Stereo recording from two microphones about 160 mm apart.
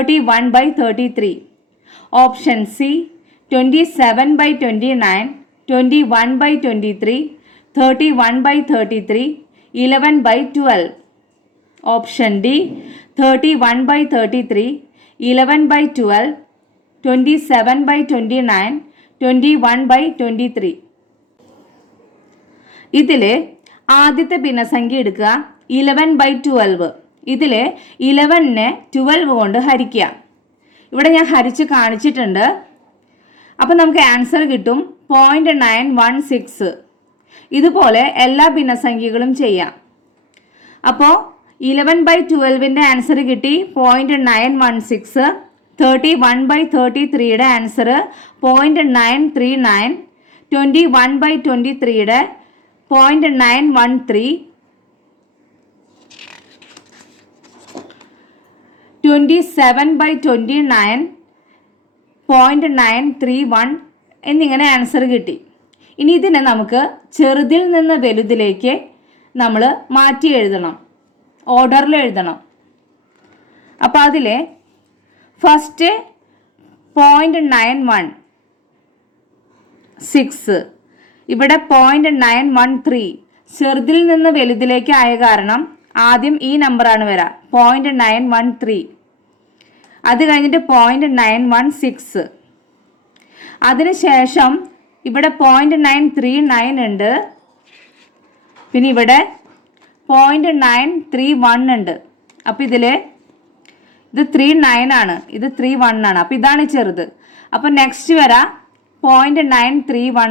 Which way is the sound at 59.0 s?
45° left (ahead or behind).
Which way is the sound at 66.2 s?
50° left (ahead or behind).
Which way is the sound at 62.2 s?
50° left (ahead or behind).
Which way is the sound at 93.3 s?
55° left (ahead or behind).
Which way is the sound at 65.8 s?
45° left (ahead or behind).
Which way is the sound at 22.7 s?
45° left (ahead or behind).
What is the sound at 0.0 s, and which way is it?
A woman's voice, 45° left (ahead or behind).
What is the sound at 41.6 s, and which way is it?
A woman's voice, 50° left (ahead or behind).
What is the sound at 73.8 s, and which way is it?
A woman's voice, 50° left (ahead or behind).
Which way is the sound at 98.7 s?
50° left (ahead or behind).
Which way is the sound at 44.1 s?
55° left (ahead or behind).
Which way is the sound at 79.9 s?
55° left (ahead or behind).